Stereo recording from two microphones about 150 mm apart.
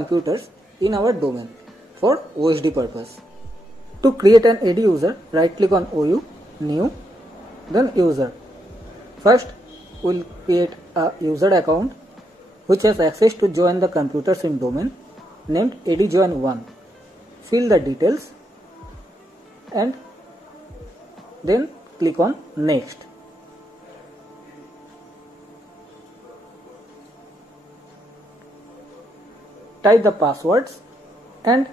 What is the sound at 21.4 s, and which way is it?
Speech, 25° right (ahead or behind).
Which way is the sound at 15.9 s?
20° right (ahead or behind).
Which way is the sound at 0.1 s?
25° right (ahead or behind).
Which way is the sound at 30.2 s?
25° right (ahead or behind).